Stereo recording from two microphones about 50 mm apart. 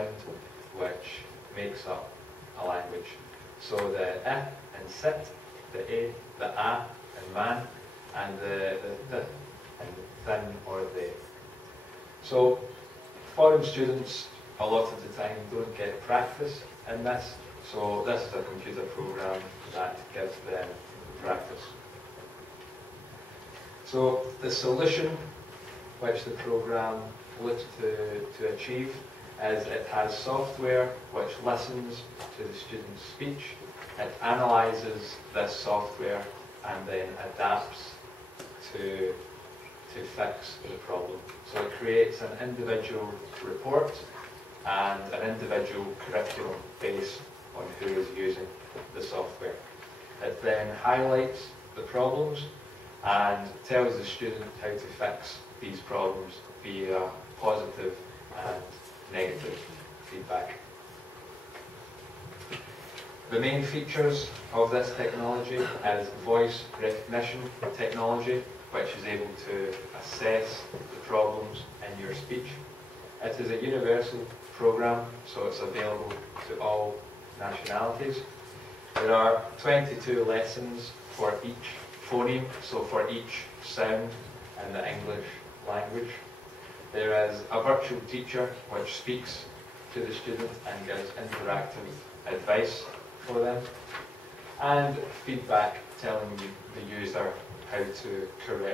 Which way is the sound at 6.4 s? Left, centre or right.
Centre.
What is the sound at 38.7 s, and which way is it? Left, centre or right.
Speech, centre.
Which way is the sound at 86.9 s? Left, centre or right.
Centre.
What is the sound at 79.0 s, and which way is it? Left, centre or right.
A man's voice, centre.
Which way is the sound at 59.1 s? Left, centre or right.
Centre.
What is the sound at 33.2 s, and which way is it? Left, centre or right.
Speech, centre.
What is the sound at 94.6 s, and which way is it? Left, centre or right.
A man's voice, centre.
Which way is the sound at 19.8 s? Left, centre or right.
Centre.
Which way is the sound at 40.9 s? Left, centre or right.
Right.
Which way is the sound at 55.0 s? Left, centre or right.
Centre.